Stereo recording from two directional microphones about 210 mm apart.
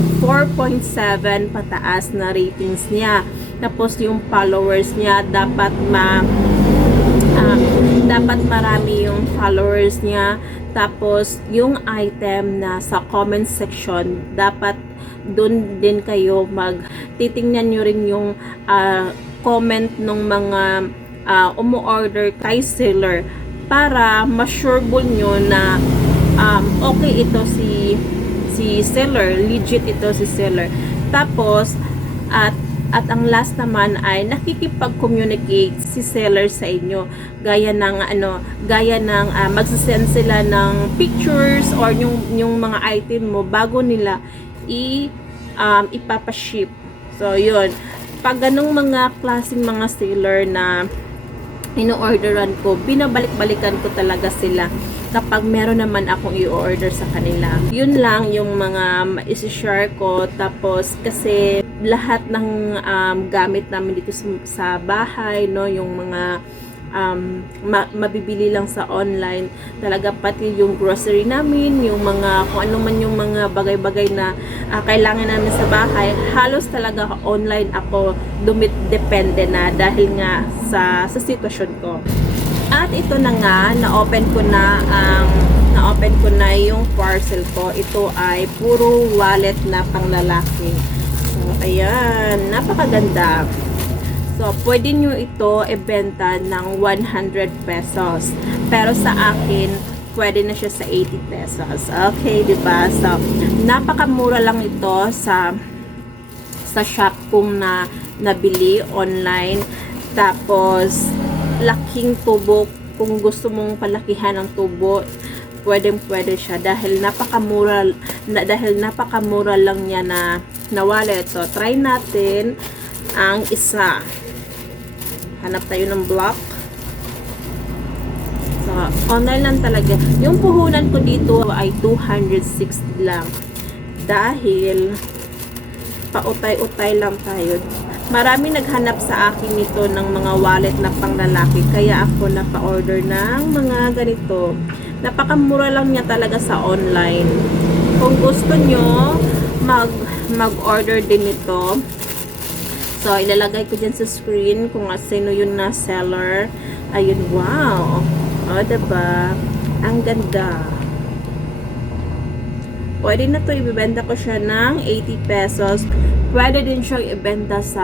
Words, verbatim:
four point seven pataas na ratings niya. Tapos yung followers niya dapat ma uh, dapat marami yung followers niya. Tapos yung item na sa comment section dapat doon din kayo mag titingnan nyo rin yung uh, comment ng mga uh, umu-order kay seller para ma-sureball nyo na um, okay ito si si seller, legit ito si seller. Tapos at at ang last naman ay nakikipag-communicate si seller sa inyo, gaya ng ano gaya ng uh, magsasend sila ng pictures or yung yung mga item mo bago nila i um, ipapa-ship. So yun, pag ganung mga klaseng mga seller na ino-orderan ko, binabalik-balikan ko talaga sila kapag meron naman akong i-order sa kanila. Yun lang yung mga isi-share ko. Tapos kasi lahat ng um, gamit namin dito sa bahay, no, yung mga um, ma mabibili lang sa online, talaga pati yung grocery namin, yung mga kung ano man yung mga bagay-bagay na uh, kailangan namin sa bahay, halos talaga online ako dumit depende na dahil nga sa sa sitwasyon ko. At ito na nga, na-open ko na ang um, na-open ko na yung parcel ko. Ito ay puro wallet na panglalaki. So ayan, napakaganda. So pwede nyo ito ibenta ng one hundred pesos. Pero sa akin, pwede na siya sa eighty pesos. Okay, di ba? So napakamura lang ito sa sa shop kong na nabili online. Tapos laking tubo, kung gusto mong palakihan ng tubo, pwedeng pwede siya dahil napakamura na, dahil napakamura lang niya na na wallet. So try natin ang isa. Hanap tayo ng block. So online lang talaga. Yung puhunan ko dito ay two hundred sixty lang dahil pautay-utay lang tayo. Marami naghanap sa akin nito ng mga wallet na panglalaki, kaya ako napa-order ng mga ganito. Napakamura lang niya talaga sa online. Kung gusto nyo mag mag-order din ito, so ilalagay ko dyan sa screen kung sino yun na seller. Ayun, wow, o diba, ang ganda. Pwede na to, ibibenta ko siya ng eighty pesos. Pwede din siyang ibenta sa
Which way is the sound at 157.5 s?
10° left (ahead or behind).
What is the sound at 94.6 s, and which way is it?
A woman's voice, 10° left (ahead or behind).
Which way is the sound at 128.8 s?
10° left (ahead or behind).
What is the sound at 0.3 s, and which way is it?
A woman's voice, 5° left (ahead or behind).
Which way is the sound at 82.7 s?
10° left (ahead or behind).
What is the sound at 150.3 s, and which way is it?
A woman's voice, 10° left (ahead or behind).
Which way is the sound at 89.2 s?
10° left (ahead or behind).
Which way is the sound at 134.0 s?
5° left (ahead or behind).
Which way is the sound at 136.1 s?
10° left (ahead or behind).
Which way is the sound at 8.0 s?
10° left (ahead or behind).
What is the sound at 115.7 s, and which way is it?
A woman's voice, 10° left (ahead or behind).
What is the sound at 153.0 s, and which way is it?
A woman's voice, 10° left (ahead or behind).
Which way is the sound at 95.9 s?
10° left (ahead or behind).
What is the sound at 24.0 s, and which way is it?
A woman's voice, 5° left (ahead or behind).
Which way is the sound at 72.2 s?
10° left (ahead or behind).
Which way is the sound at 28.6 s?
5° left (ahead or behind).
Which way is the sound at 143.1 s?
10° left (ahead or behind).